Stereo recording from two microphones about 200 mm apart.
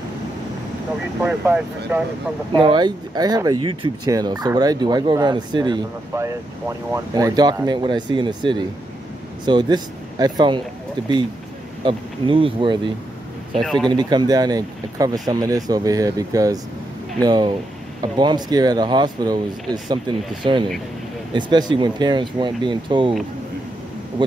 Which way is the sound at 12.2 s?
25° right (ahead or behind).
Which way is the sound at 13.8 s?
20° right (ahead or behind).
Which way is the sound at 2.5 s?
20° right (ahead or behind).